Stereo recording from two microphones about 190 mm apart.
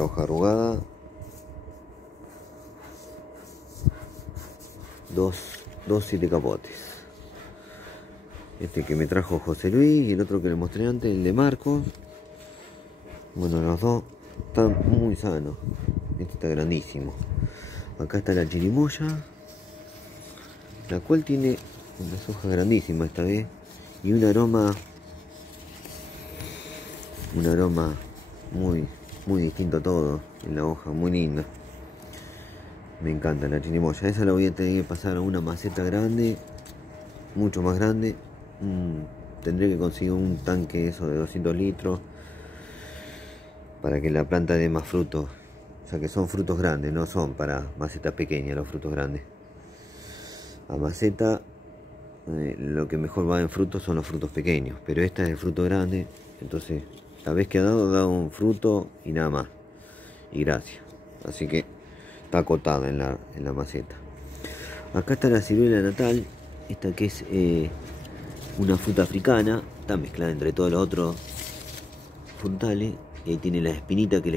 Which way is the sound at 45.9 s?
15° right (ahead or behind).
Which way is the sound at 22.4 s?
20° left (ahead or behind).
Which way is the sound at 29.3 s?
15° left (ahead or behind).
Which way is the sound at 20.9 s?
5° left (ahead or behind).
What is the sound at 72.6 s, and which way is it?
Speech, 5° left (ahead or behind).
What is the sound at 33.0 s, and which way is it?
Speech, 10° left (ahead or behind).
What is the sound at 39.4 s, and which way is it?
Speech, 20° left (ahead or behind).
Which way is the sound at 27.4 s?
20° left (ahead or behind).